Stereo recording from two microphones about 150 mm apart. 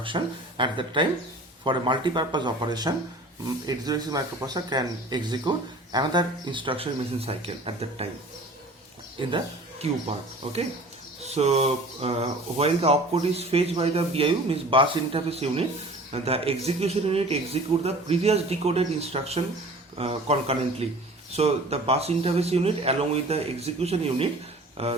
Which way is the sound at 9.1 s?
40° right (ahead or behind).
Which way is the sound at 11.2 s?
45° right (ahead or behind).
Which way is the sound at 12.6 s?
40° right (ahead or behind).